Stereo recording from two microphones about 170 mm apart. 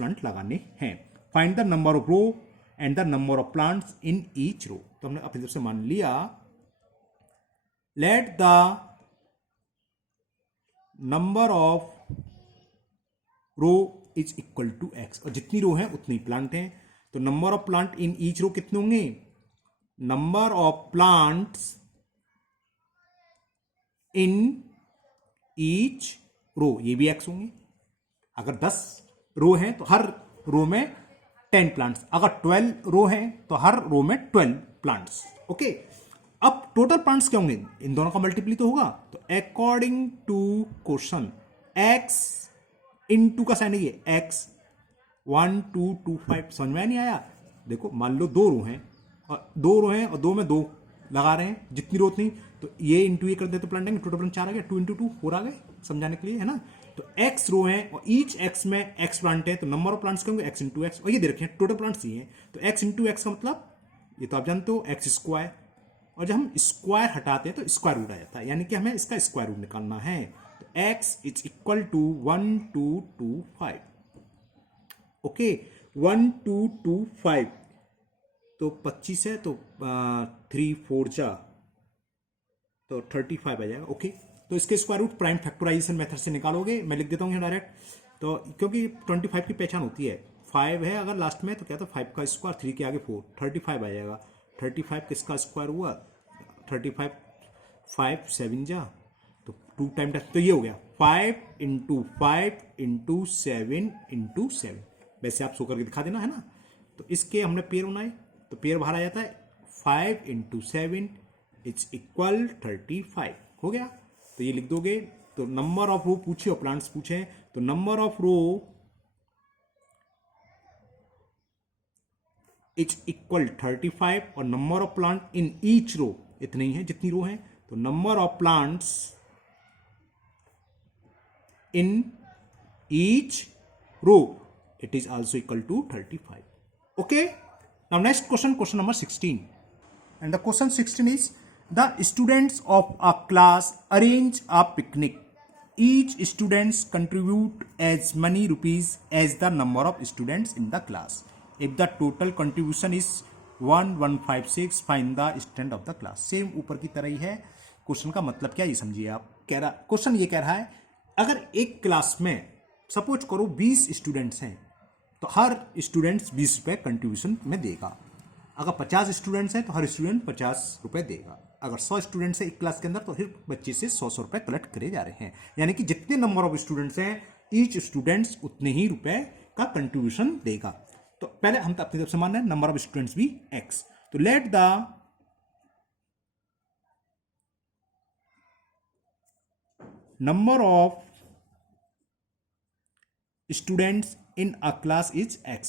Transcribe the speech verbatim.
Plant लगाने हैं। Find the number of row and the number of plants in each row. तो हमने अपनी तरफ से मान लिया, let the number of row is equal to x, और जितनी रो है उतनी प्लांट हैं। तो number of plant in each row कितने होंगे, number of plants in each row, ये भी एक्स होंगे। अगर दस रो है तो हर रो में टेन प्लांट्स, अगर ट्वेल्व रो है तो हर रो में ट्वेल्व प्लांट्स। ओके, अब टोटल प्लांट्स क्या होंगे, इन दोनों का मल्टीप्ली तो होगा। तो according to question x into का साइन है ये x, one two to five, समझ में नहीं आया। देखो मान लो दो रो हैं और दो रो हैं और दो में दो लगा रहे हैं, जितनी रो उतनी, तो ये इंटू ये कर दे तो प्लांट आएंगे, टोटल प्लांट चार आ गया, टू इंटू टू फोर आ गए, समझाने के लिए है ना। तो एक्स रो है और ईच एक्स में एक्स प्लांट है, तो नंबर ऑफ प्लांट्स क्या होंगे, एक्स इंटू एक्स, और ये दे रखे हैं टोटल प्लांट्स ये हैं। तो एक्स इंटू एक्स का मतलब ये तो आप जानते हो एक्स स्क्वायर, और जब हम स्क्वायर हटाते हैं तो स्क्वायर रूट आ जाता है, यानी कि हमें इसका स्क्वायर रूट निकालना है। तो x is equal to one two to five. Okay, one two to five, तो पच्चीस है तो थ्री फोर जा तो थर्टी फाइव आ जाएगा। ओके, तो इसके square root prime factorisation method से निकालोगे, मैं लिख देता हूँ डायरेक्ट, तो क्योंकि ट्वेंटी फाइव की पहचान होती है, फाइव है अगर लास्ट में तो क्या था फाइव का स्क्वायर, थ्री के आगे फोर, थर्टी फाइव आ जाएगा। थर्टी फाइव किसका स्क्वायर हुआ, थर्टी फाइव, फाइव सेवन जा तो टू टाइम, तो ये हो गया five into five into seven into seven. वैसे आप सो करके दिखा देना है ना। तो इसके हमने पेयर बनाए, तो पेयर बाहर आ जाता है, five into seven it's equal thirty five हो गया। तो ये लिख दोगे। तो नंबर ऑफ रो पूछे और प्लांट्स पूछे, तो number of row is equal thirty five और number of plant in each row इतने ही है जितनी रो है। तो number of plants in each row it is also equal to thirty five. Okay, now next question, question number sixteen, and the question sixteen is the students of a class arrange a picnic. Each students contribute as many rupees as the number of students in the class. If the total contribution is one one five six, find the student of the class. Same ऊपर की तरह ही है। Question का मतलब क्या ये समझिए आप। कह रहा क्वेश्चन ये कह रहा है, अगर एक क्लास में सपोज करो बीस स्टूडेंट्स हैं तो हर स्टूडेंट्स बीस रुपए कंट्रीब्यूशन में देगा। अगर पचास स्टूडेंट्स हैं तो हर स्टूडेंट पचास रुपए देगा। अगर सौ स्टूडेंट्स हैं एक क्लास के अंदर तो फिर बच्चे से सौ सौ रुपए कलेक्ट करे जा रहे हैं, यानी कि जितने नंबर ऑफ स्टूडेंट्स हैं ईच स्टूडेंट्स उतने ही रुपए का कंट्रीब्यूशन देगा। तो पहले हम तो अपनी तरफ से मान रहे हैं नंबर ऑफ स्टूडेंट्स भी एक्स। तो let the number of students in a class is x.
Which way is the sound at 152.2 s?
35° right (ahead or behind).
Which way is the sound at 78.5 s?
45° right (ahead or behind).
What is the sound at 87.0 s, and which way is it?
Speech, 35° right (ahead or behind).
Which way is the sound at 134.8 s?
35° right (ahead or behind).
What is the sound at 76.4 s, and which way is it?
Speech, centre (ahead or behind).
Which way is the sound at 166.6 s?
25° right (ahead or behind).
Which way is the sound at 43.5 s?
35° right (ahead or behind).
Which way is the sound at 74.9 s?
35° right (ahead or behind).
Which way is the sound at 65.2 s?
35° right (ahead or behind).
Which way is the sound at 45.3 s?
35° right (ahead or behind).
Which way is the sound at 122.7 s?
40° right (ahead or behind).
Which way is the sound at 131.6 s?
35° right (ahead or behind).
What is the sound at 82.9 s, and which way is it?
Speech, 45° right (ahead or behind).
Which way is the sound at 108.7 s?
35° right (ahead or behind).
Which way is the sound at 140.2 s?
25° right (ahead or behind).